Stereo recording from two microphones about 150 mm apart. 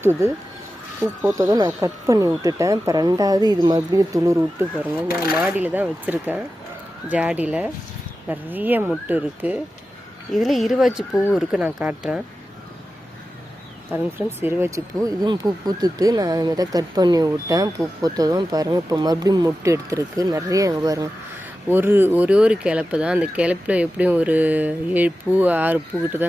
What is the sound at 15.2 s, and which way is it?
Speech, 25° right (ahead or behind).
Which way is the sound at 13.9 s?
15° right (ahead or behind).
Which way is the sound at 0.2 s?
20° right (ahead or behind).